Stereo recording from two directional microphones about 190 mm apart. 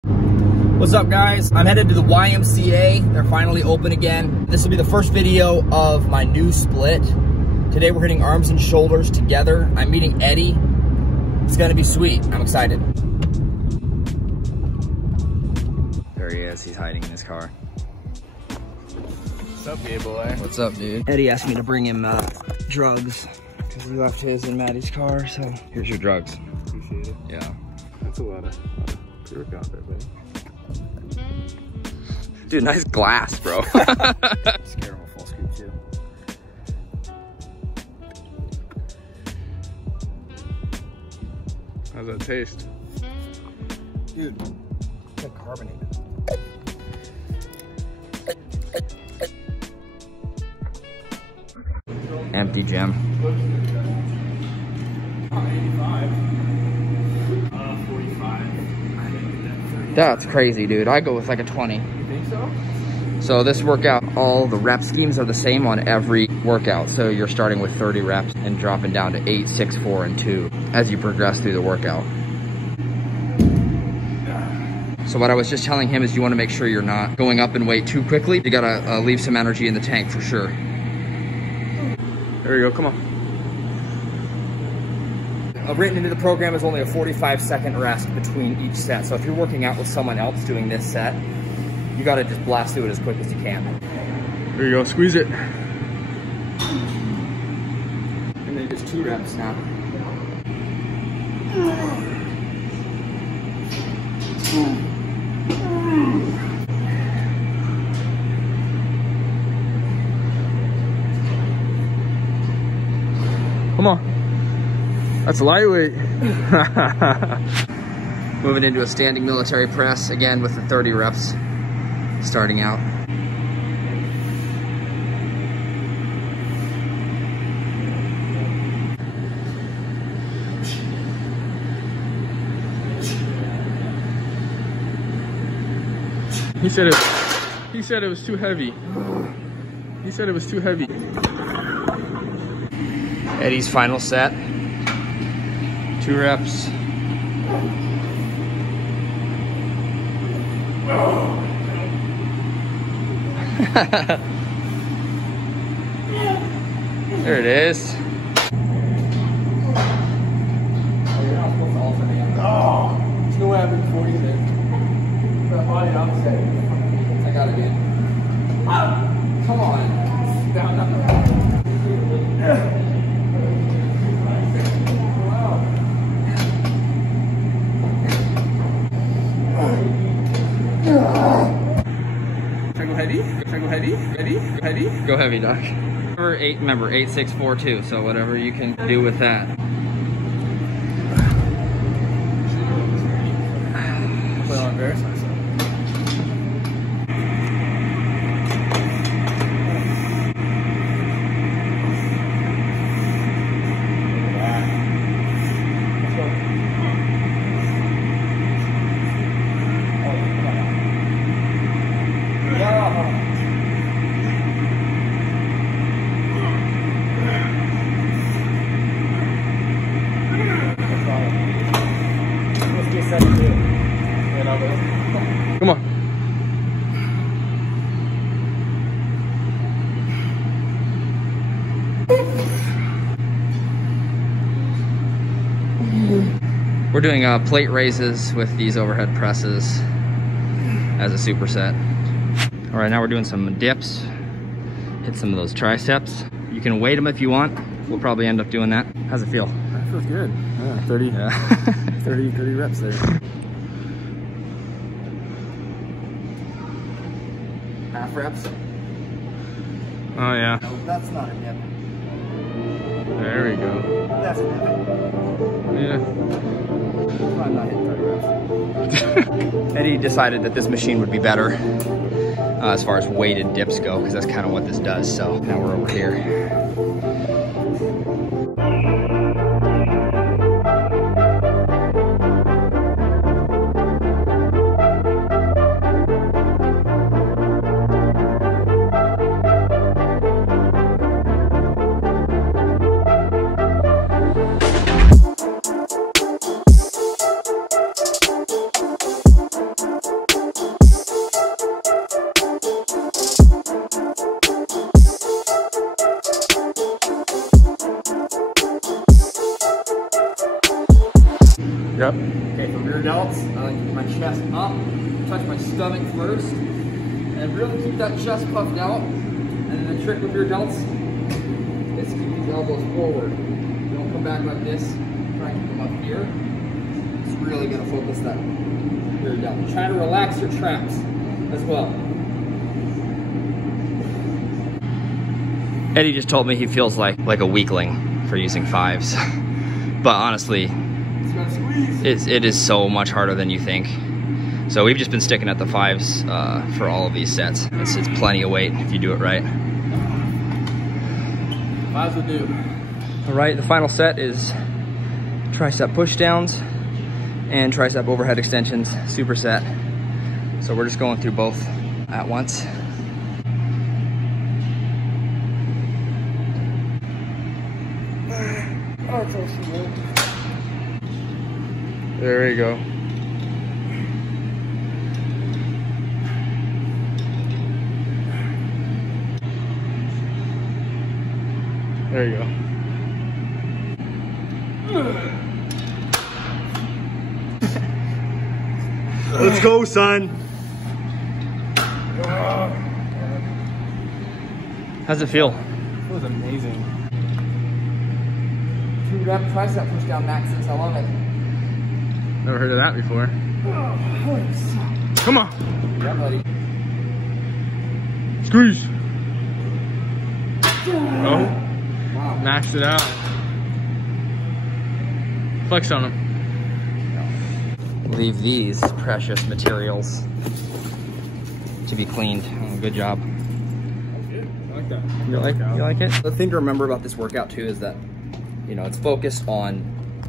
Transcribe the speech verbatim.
What's up, guys? I'm headed to the Y M C A. They're finally open again. This will be the first video of my new split. Today we're hitting arms and shoulders together. I'm meeting Eddie. It's gonna be sweet. I'm excited. There he is. He's hiding in his car. What's up, gay boy? What's up, dude? Eddie asked me to bring him uh, drugs because he left his in Maddie's car, so here's your drugs. Appreciate it. Yeah. That's a lot of, lot of pre-workout there, buddy. Dude, nice glass, bro. Scare him a full scoop, too. How's that taste? Dude, it's like carbonated. Empty gym. Uh, forty-five. That's crazy, dude. I go with like a twenty. You think so? So this workout, all the rep schemes are the same on every workout. So you're starting with thirty reps and dropping down to eight, six, four, and two as you progress through the workout. So what I was just telling him is you want to make sure you're not going up in weight too quickly. You gotta uh, leave some energy in the tank for sure. There you go, come on. Uh, written into the program is only a forty-five second rest between each set. So if you're working out with someone else doing this set, you gotta just blast through it as quick as you can. There you go, squeeze it. And then just two reps now. Come on. That's lightweight. Moving into a standing military press, again with the thirty reps starting out. He said it, he said it was too heavy. He said it was too heavy. Eddie's final set. Two reps. There it is. Oh, there's no way I've been forty there. I got it in. Come on. Down, down, down. Should I go heavy? Should I go heavy? Heavy? Go heavy? Go heavy, Doc. Remember eight, remember, eight, six, four, two. So whatever you can do with that. Well, I'm embarrassed myself. Come on. We're doing uh, plate raises with these overhead presses as a superset. All right, now we're doing some dips. Hit some of those triceps. You can weight them if you want. We'll probably end up doing that. How's it feel? That feels good. Yeah, thirty, yeah. thirty, thirty reps there. Half reps. Oh yeah. No, that's not a dip. There we go. That's a dip. Yeah. I'm not hitting thirty reps. Eddie decided that this machine would be better uh, as far as weighted dips go, because that's kind of what this does. So now we're over here. Yep. Okay, for rear delts, I like to keep my chest up, touch my stomach first, and really keep that chest puffed out. And then the trick with rear delts is to keep these elbows forward. You don't come back like this, try and keep them up here. It's really going to focus that rear delt. Try to relax your traps as well. Eddie just told me he feels like, like a weakling for using fives. But honestly, It's, it is so much harder than you think. So we've just been sticking at the fives uh, for all of these sets. It's, it's plenty of weight if you do it right. Fives will do. All right, the final set is tricep push downs and tricep overhead extensions, superset. So we're just going through both at once. Oh, it's also good. There you go. There you go. Let's go, son. How's it feel? It was amazing. Two rep tricep push down maxes. I love it. Never heard of that before. Oh, come on. Yeah, buddy. Squeeze. Oh. Wow. Maxed it out. Flex on them. Leave these precious materials to be cleaned. Oh, good job. That's good. I like that. You like, you like it? The thing to remember about this workout too is that, you know, it's focused on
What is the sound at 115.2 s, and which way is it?
Speech, 15° left (ahead or behind).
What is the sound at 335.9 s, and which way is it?
Speech, 10° left (ahead or behind).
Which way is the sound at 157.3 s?
Centre (ahead or behind).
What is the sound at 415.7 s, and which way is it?
Speech, 5° left (ahead or behind).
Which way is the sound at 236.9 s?
Centre (ahead or behind).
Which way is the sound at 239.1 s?
Centre (ahead or behind).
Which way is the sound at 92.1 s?
15° left (ahead or behind).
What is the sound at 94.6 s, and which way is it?
Speech, 10° left (ahead or behind).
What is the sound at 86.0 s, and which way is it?
Speech, 15° left (ahead or behind).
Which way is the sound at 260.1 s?
10° left (ahead or behind).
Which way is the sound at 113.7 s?
20° left (ahead or behind).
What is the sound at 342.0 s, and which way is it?
Speech, centre (ahead or behind).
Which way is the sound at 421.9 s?
15° left (ahead or behind).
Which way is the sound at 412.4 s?
10° left (ahead or behind).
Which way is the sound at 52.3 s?
15° left (ahead or behind).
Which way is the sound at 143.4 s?
5° left (ahead or behind).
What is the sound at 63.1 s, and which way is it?
Speech, centre (ahead or behind).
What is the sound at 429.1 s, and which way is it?
Speech, centre (ahead or behind).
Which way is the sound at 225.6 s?
15° left (ahead or behind).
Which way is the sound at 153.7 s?
Centre (ahead or behind).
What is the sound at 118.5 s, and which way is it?
Speech, 15° right (ahead or behind).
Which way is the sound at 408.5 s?
10° left (ahead or behind).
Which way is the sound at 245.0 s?
5° left (ahead or behind).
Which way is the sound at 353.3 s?
10° left (ahead or behind).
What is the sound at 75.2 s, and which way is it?
Speech, centre (ahead or behind).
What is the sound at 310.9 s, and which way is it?
Music, centre (ahead or behind).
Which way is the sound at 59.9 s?
10° left (ahead or behind).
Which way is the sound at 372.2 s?
5° left (ahead or behind).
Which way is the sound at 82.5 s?
15° left (ahead or behind).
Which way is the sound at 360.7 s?
5° left (ahead or behind).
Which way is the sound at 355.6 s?
10° left (ahead or behind).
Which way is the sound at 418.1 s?
20° left (ahead or behind).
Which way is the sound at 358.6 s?
10° left (ahead or behind).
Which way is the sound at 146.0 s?
5° right (ahead or behind).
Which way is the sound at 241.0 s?
Centre (ahead or behind).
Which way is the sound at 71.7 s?
10° left (ahead or behind).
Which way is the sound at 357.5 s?
10° left (ahead or behind).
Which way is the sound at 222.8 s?
35° left (ahead or behind).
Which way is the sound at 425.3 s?
15° left (ahead or behind).